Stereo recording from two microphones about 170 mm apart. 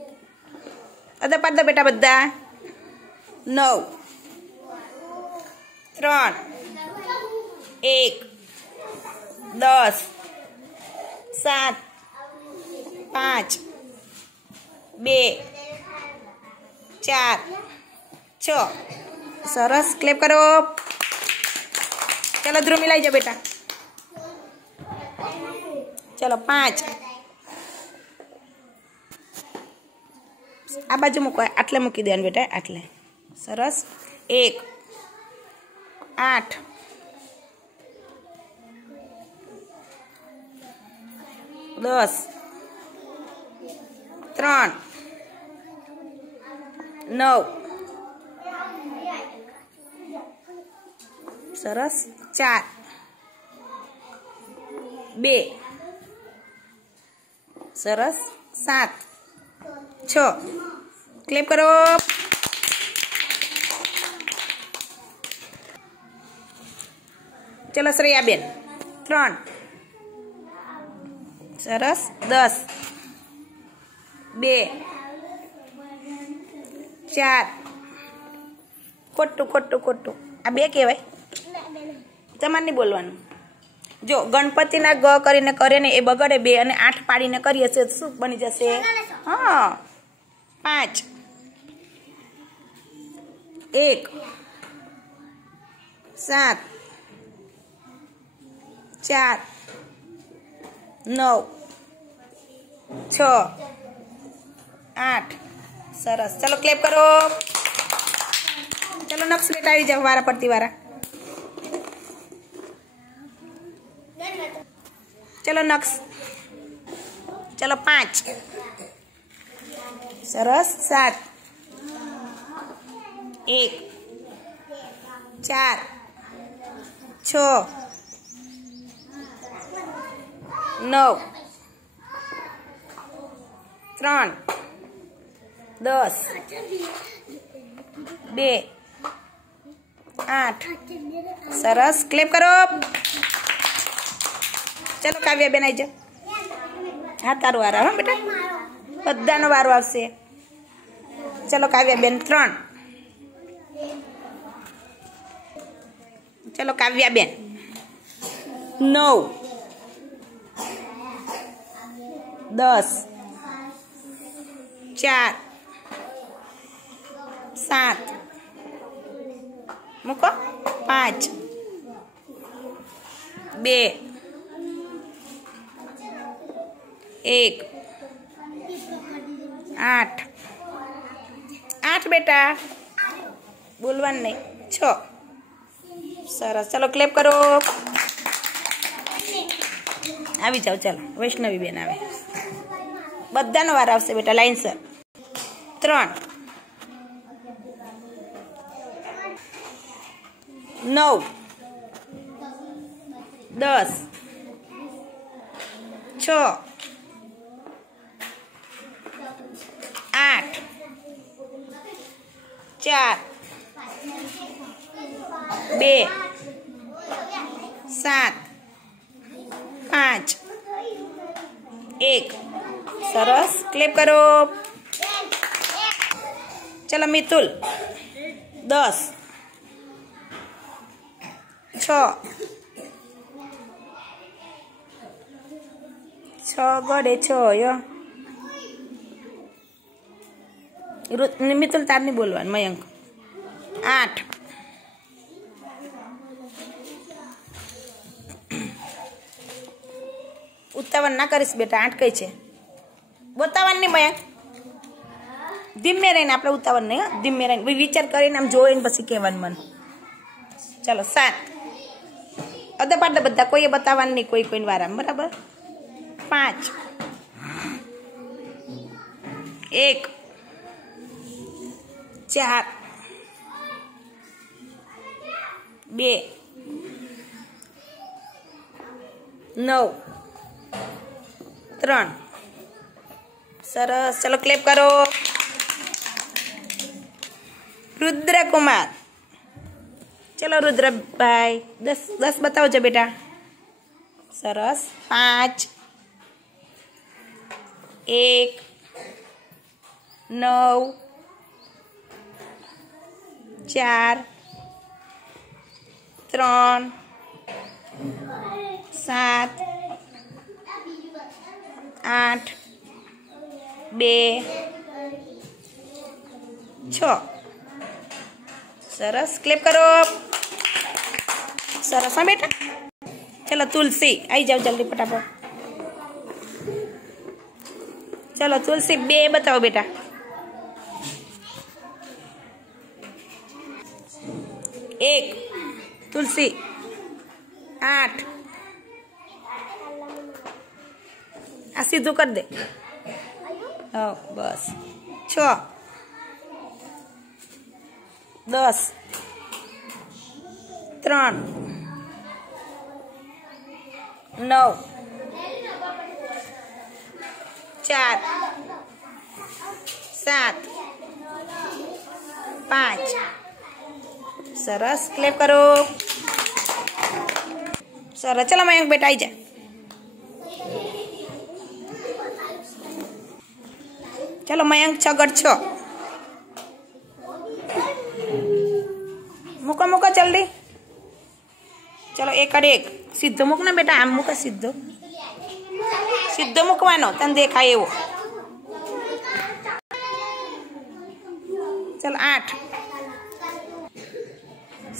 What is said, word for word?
અદા પાડ દો બેટા બધા. નવ, ત્રણ, એક, દસ, સાત, પાંચ, બે, ચાર, છ. સરસ, ક્લેપ કરો. ચાલો ધ્રુવ મિલાઈ જાઓ બેટા. ચલો પાંચ. આ બાજુ મૂકો, આટલે મૂકી દેવાનું બેટા, આટલે. સરસ. એક, આઠ, દસ, ત્રણ, નવ. સરસ. ચાર, બે. સરસ. સાત, છ. ક્લેપ કરો. ચલો શ્રેયાબેન. ત્રણ. સરસ. દસ, બે, ચાર. ખોટું ખોટું ખોટું. આ બે કહેવાય, તમારે નહીં બોલવાનું. જો ગણપતિના ગ કરીને કરે ને એ બગડે બે, અને આઠ પાડીને કરીએ છે શું બની જશે? હા, પાંચ. એક, સાત, ચાર, નવ, છ, આઠ. સરસ. ચલો ક્લેપ કરો. ચલો નક્ષ બેટા આવી જાઓ, વારા પડતી વારા. ચલો નક્ષ. ચલો પાંચ. સરસ. સાત, એક, ચાર, છ, નવ, ત્રણ, દસ, બે, આઠ. સરસ. ક્લેપ કરો. ચલો કાવ્યા બેન આવી જાઓ. હા તારો વારો. હા બેટા, બધાનો વારો આવશે. ચલો કાવ્યા બેન. ત્રણ. ચલો કાવ્યા બેન. નવ, દસ, ચાર, સાત. મૂકો. પાંચ, બે, એક, આઠ. આઠ બેટા, બોલવાનું નહીં. છ. સરસ. ચલો ક્લેપ કરો. આવી જાઓ. ચાલો વૈષ્ણવી બેન આવે. બધાનો વાર આવશે બેટા, લાઈનસર. ત્રણ, નવ, દસ, છ, આઠ. ચાર બે સાત પાંચ એક સરસ ક્લેપ કરો ચલો મિતુલ દસ છ છ ગડે છ યો મિતુલ તાર નહીં બોલવાનું મયંક આઠ ઉતાવળ ના કરીશ બેટા આઠ કઈ છે બોતાવળ નહીં મયંક ધીમે રહીને આપણે ઉતાવળ નહીં ધીમે રહીને વિચાર કરીને આમ જોઈને પછી કહેવાનું મન ચાલો સાત અડધા પાડે બધા કોઈએ બતાવવાનું નહીં કોઈ કોઈને વારામાં બરાબર પાંચ એક ચાર બે નવ ત્રણ સરસ ચલો ક્લેપ કરો રુદ્રકુમાર ચલો રુદ્રભાઈ દસ દસ બતાવજો બેટા સરસ પાંચ એક નવ ચાર ત્રણ સાત આઠ બે છ સરસ ક્લેપ કરો સરસ હા બેટા ચલો તુલસી આવી જાઓ જલ્દી ફટાફટ ચલો તુલસી બે બતાવો બેટા એક તુલસી આઠ આ સીધું કરી દે હા બસ છ દસ ત્રણ નવ ચાર સાત પાંચ સરસ ક્લેપ કરો સરસ ચલો મયંક બેટા આવી જા ચલો મયંક છગડ છ મૂકો મૂકો જલ્દી ચલો એક અડે એક સીધો મૂક ને બેટા આમ મૂકો સીધો સીધો મૂકવાનો તને દેખાય એવો ચલો આઠ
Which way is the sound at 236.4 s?
10° right (ahead or behind).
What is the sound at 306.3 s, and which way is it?
A woman's voice, centre (ahead or behind).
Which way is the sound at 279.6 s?
5° right (ahead or behind).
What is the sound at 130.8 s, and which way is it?
Speech, centre (ahead or behind).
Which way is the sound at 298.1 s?
5° right (ahead or behind).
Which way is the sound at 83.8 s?
15° right (ahead or behind).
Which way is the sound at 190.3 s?
5° right (ahead or behind).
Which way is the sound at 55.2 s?
10° right (ahead or behind).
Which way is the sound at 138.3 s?
5° right (ahead or behind).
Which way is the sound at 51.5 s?
Centre (ahead or behind).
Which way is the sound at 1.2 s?
5° right (ahead or behind).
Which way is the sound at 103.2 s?
10° right (ahead or behind).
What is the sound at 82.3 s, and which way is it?
Speech, 5° right (ahead or behind).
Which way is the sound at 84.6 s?
10° right (ahead or behind).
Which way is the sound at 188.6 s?
45° left (ahead or behind).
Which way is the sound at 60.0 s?
Centre (ahead or behind).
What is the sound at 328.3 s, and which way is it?
A woman's voice, 10° right (ahead or behind).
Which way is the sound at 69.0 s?
10° right (ahead or behind).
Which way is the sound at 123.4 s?
25° right (ahead or behind).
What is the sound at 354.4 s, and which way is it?
A woman's voice, centre (ahead or behind).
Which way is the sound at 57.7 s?
Centre (ahead or behind).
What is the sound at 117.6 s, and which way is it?
A woman's voice, 5° right (ahead or behind).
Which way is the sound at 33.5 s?
10° right (ahead or behind).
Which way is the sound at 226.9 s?
Centre (ahead or behind).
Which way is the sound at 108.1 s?
55° left (ahead or behind).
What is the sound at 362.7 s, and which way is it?
A woman's voice, 5° left (ahead or behind).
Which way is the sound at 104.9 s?
Centre (ahead or behind).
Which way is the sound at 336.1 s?
Centre (ahead or behind).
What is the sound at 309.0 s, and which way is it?
A woman's voice, 5° right (ahead or behind).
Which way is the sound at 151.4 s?
15° right (ahead or behind).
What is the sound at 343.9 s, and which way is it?
Speech, 5° left (ahead or behind).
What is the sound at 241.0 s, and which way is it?
Speech, 15° right (ahead or behind).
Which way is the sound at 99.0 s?
15° right (ahead or behind).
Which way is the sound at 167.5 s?
5° right (ahead or behind).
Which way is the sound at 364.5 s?
5° left (ahead or behind).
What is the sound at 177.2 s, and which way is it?
A woman's voice, centre (ahead or behind).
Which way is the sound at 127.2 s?
15° right (ahead or behind).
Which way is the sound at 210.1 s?
5° right (ahead or behind).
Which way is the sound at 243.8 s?
Centre (ahead or behind).